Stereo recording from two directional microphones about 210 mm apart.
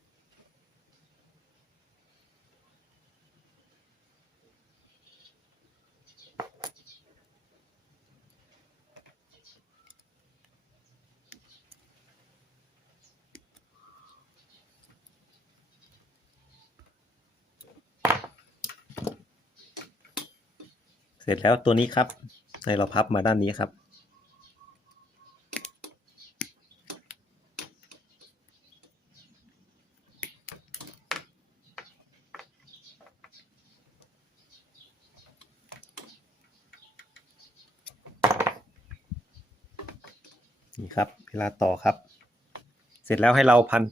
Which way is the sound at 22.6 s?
25° left (ahead or behind).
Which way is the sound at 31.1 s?
Centre (ahead or behind).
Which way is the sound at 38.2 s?
15° right (ahead or behind).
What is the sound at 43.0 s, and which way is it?
Speech, 5° left (ahead or behind).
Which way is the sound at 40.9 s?
15° left (ahead or behind).